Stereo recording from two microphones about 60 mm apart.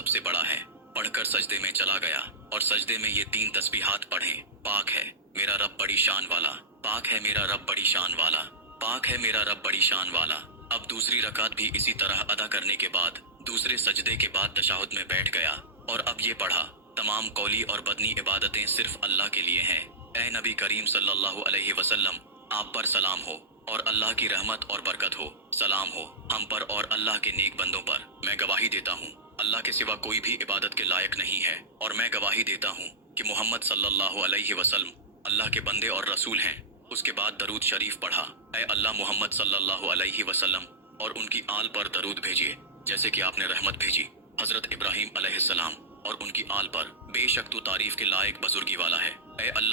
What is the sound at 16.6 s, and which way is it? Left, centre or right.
A man's voice, right.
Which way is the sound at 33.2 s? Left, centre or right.
Right.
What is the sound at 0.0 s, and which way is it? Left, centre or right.
Speech, right.